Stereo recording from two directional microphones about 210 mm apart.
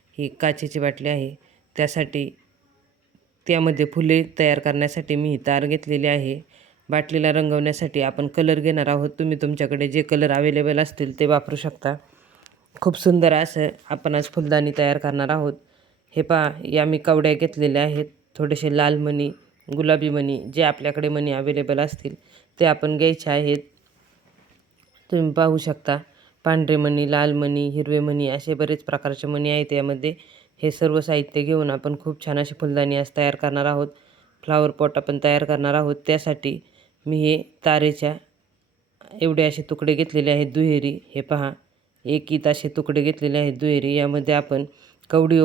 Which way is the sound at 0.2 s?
35° right (ahead or behind).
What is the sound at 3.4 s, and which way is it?
Speech, 35° right (ahead or behind).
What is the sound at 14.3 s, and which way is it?
Speech, 20° right (ahead or behind).